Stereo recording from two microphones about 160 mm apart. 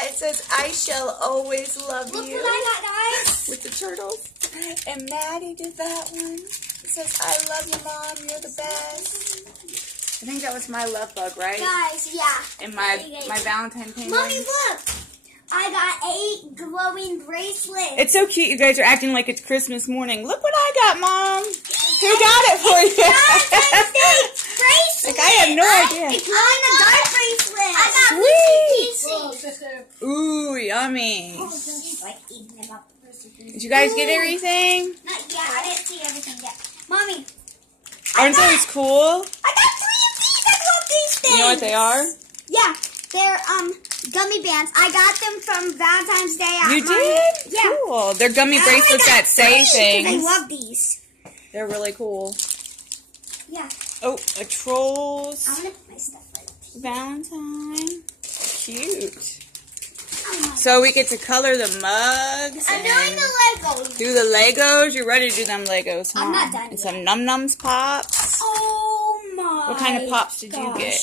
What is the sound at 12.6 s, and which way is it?
A woman's voice, centre (ahead or behind).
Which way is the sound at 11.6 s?
30° left (ahead or behind).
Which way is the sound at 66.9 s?
5° left (ahead or behind).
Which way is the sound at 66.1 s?
20° left (ahead or behind).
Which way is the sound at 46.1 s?
30° left (ahead or behind).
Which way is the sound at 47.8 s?
10° left (ahead or behind).